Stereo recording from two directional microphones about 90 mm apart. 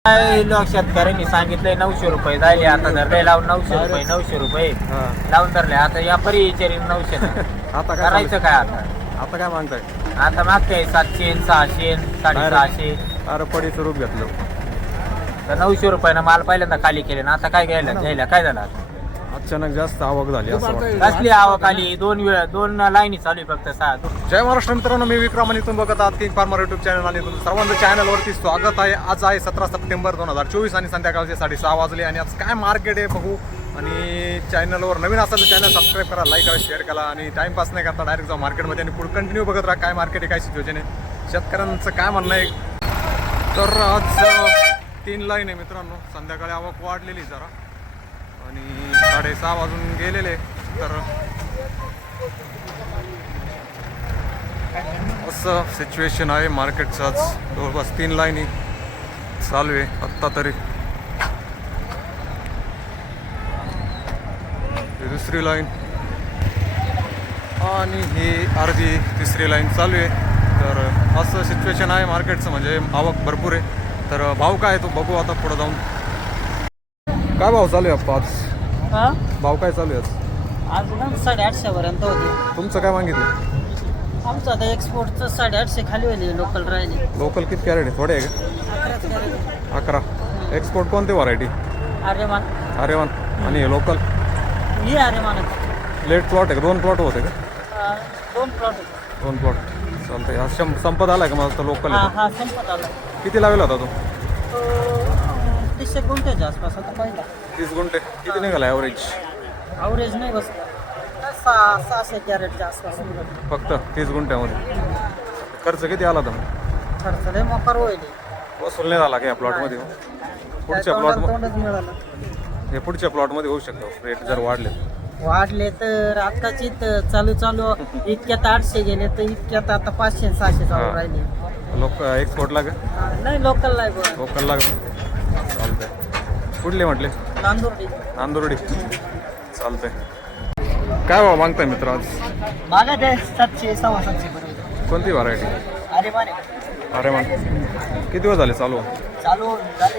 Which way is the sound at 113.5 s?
5° left (ahead or behind).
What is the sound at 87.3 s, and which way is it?
Speech, 5° left (ahead or behind).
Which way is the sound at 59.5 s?
20° right (ahead or behind).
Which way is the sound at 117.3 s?
15° right (ahead or behind).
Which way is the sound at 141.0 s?
10° left (ahead or behind).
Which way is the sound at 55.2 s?
20° right (ahead or behind).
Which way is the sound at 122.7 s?
5° left (ahead or behind).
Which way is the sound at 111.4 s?
15° right (ahead or behind).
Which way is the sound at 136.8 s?
5° left (ahead or behind).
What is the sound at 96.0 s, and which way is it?
Speech, 5° left (ahead or behind).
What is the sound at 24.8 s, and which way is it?
Speech, 15° left (ahead or behind).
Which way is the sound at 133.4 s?
10° right (ahead or behind).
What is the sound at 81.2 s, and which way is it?
Speech, 15° right (ahead or behind).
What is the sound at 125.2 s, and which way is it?
Speech, 5° right (ahead or behind).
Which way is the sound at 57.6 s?
15° right (ahead or behind).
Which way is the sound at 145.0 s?
15° left (ahead or behind).